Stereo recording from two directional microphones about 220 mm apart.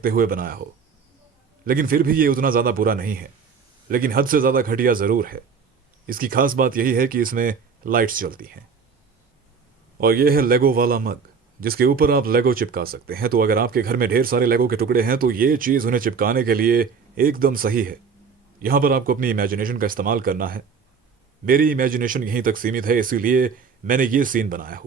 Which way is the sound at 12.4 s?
40° right (ahead or behind).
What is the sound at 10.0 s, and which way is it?
Speech, 45° right (ahead or behind).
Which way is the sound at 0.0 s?
40° right (ahead or behind).